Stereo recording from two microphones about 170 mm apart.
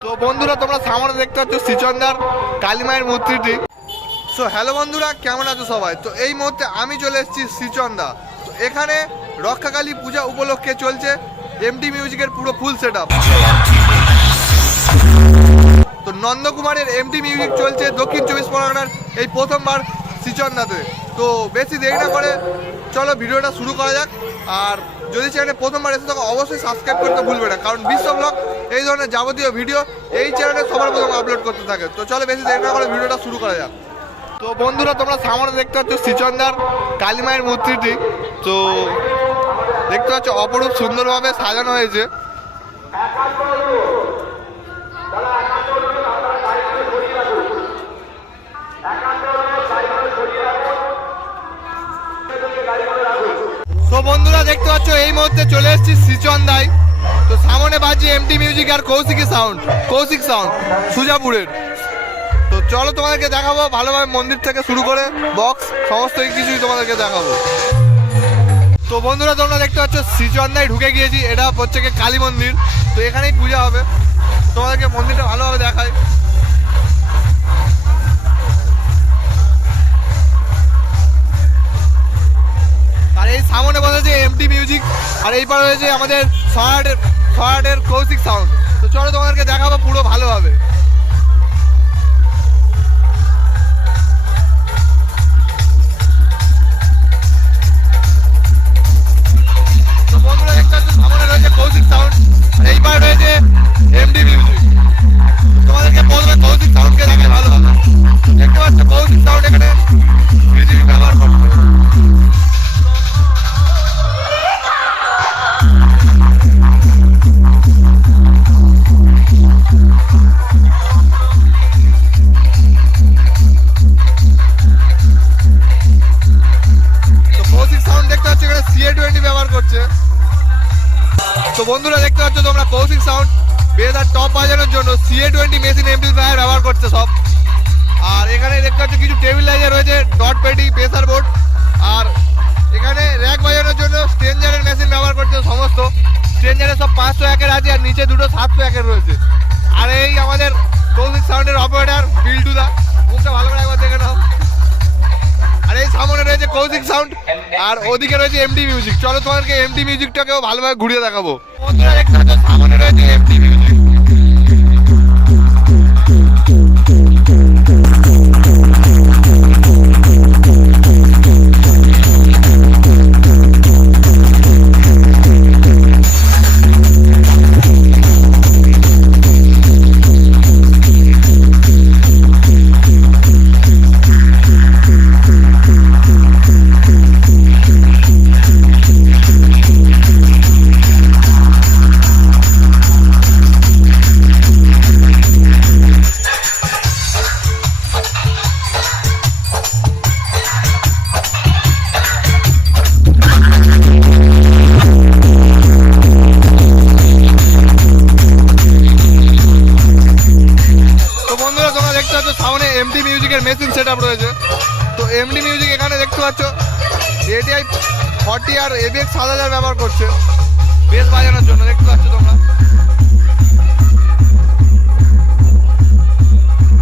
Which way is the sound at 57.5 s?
5° right (ahead or behind).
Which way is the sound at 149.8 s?
5° right (ahead or behind).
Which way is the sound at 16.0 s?
5° right (ahead or behind).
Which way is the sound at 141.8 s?
5° right (ahead or behind).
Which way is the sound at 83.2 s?
5° left (ahead or behind).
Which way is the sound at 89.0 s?
30° right (ahead or behind).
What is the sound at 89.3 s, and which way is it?
Speech, 10° right (ahead or behind).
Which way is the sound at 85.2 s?
5° left (ahead or behind).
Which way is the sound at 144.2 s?
5° right (ahead or behind).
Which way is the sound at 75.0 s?
10° right (ahead or behind).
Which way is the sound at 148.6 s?
20° right (ahead or behind).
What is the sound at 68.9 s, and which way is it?
Music, centre (ahead or behind).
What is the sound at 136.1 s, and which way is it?
Music, 5° right (ahead or behind).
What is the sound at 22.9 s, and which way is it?
A man's voice, centre (ahead or behind).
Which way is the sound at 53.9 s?
10° left (ahead or behind).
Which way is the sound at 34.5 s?
5° left (ahead or behind).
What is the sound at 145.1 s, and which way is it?
Music, 25° right (ahead or behind).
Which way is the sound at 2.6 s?
10° right (ahead or behind).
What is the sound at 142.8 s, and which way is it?
Music, 15° right (ahead or behind).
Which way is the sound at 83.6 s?
Centre (ahead or behind).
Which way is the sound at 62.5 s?
10° right (ahead or behind).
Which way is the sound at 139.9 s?
15° left (ahead or behind).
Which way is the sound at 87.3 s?
10° right (ahead or behind).